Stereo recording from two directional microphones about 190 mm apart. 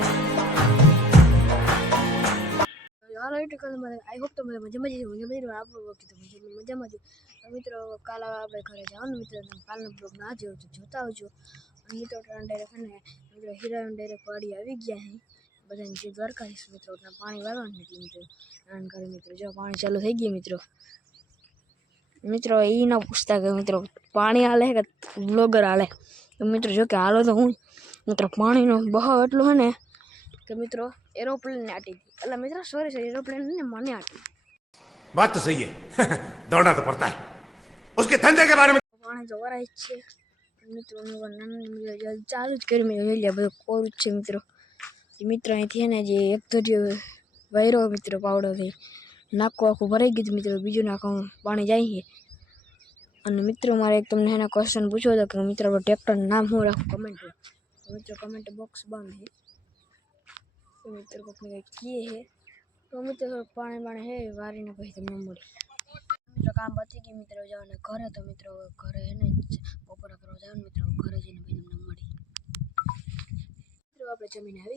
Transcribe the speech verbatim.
hello YouTube channel I hope તમે મજામાં જ મજામાં જ આપણો વખત તમે મજામાં જ મિત્રો કાલ આપણે ઘરે જવાનું મિત્રો કાલનો બ્લોગ ના જોયો તો જોતા આવજો મિત્રો ટ્રાન ડાયરેક્ટ અને મિત્રો હીરાન ડાયરેક્ટ વાડી આવી ગયા છે બધાને જે દ્વારકાધીશ મિત્રો પાણી વાળવાનું એટલે મિત્રો આન કરે મિત્રો જો પાણી ચાલુ થઈ ગયું મિત્રો મિત્રો એ ના પૂછતા કે મિત્રો પાણી હાલે કે બ્લોગર હાલે મિત્રો જો કે હાલો તો હું મિત્રો પાણીનો બહાવ એટલો છે ને કે મિત્રો એરોપ્લેન ને આટી એટલે મિત્રો સોરી સોરી એરોપ્લેન ने મને આટી बात तो सही है दौड़ना तो पड़ता है उसके धंधे के बारे में पानी जोरा છે મિત્રો નું ચાલુ જ કરી મે વેલિયા બધું કોરું છે મિત્રો મિત્રો અહીંથી ને જે એક દરિયો વાયરો મિત્રો પાવડો થી નાકો આખું ભરાઈ ગયું મિત્રો બીજું નાકો પાણી જાય છે અને મિત્રો મારે એક તમને એના ક્વેશ્ચન પૂછો તો કે મિત્રો ટ્રેક્ટર નામ હું રાખું કમેન્ટ મિત્રો કમેન્ટ બોક્સ બંધ છે તો મિત્રો કોને કી છે તો મિત્રો પાણી પાણી હે વારીને પછી તમને મળી મિત્રો કામ પતી ગયું મિત્રો જવાને ઘરે તો મિત્રો ઘરે એને બપોરા કરવા જવાનું મિત્રો ઘરે જઈને પછી તમને મળી મિત્રો આપણે જમીને આવી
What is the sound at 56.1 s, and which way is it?
Speech, 10° left (ahead or behind).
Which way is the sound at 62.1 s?
15° right (ahead or behind).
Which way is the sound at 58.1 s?
10° right (ahead or behind).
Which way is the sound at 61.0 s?
5° left (ahead or behind).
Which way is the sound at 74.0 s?
10° left (ahead or behind).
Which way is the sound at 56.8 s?
Centre (ahead or behind).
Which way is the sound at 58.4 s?
10° left (ahead or behind).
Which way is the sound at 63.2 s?
5° left (ahead or behind).